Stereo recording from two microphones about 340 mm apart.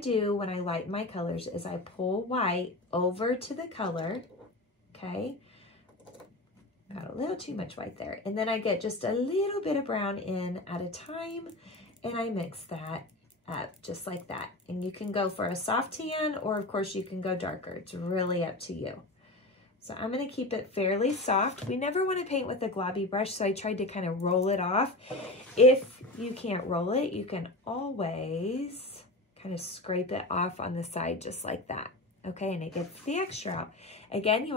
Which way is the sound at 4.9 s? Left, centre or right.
Centre.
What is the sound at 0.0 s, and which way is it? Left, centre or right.
Speech, centre.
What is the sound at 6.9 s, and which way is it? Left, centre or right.
Speech, centre.